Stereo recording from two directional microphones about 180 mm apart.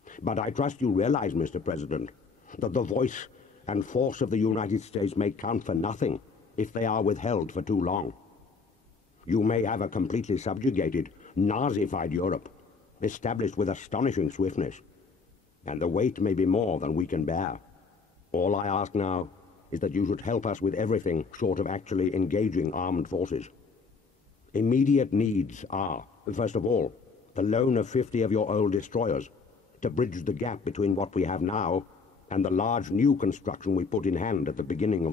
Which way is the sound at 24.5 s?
45° left (ahead or behind).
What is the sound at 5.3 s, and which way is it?
Speech, 45° left (ahead or behind).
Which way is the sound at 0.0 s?
45° left (ahead or behind).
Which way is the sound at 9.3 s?
45° left (ahead or behind).